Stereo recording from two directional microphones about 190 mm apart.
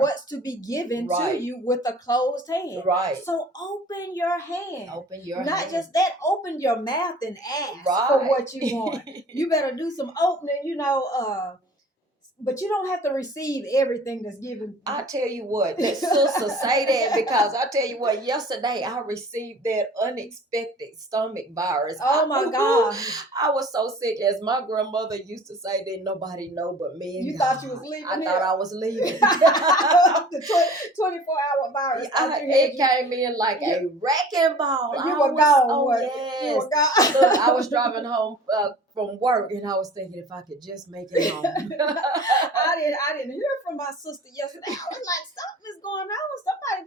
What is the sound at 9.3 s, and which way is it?
A woman's voice, 20° left (ahead or behind).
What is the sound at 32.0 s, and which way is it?
A woman's voice, 20° right (ahead or behind).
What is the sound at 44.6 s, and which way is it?
Speech, 15° left (ahead or behind).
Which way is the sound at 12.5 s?
15° left (ahead or behind).